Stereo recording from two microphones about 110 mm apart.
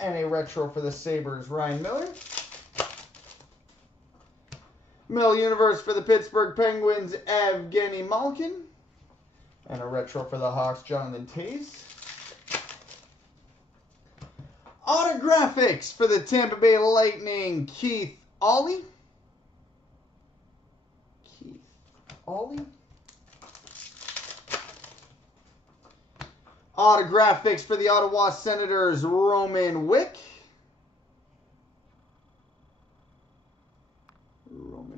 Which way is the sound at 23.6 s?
15° left (ahead or behind).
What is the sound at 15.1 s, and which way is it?
Speech, 30° left (ahead or behind).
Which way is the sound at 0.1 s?
15° left (ahead or behind).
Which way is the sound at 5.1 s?
30° left (ahead or behind).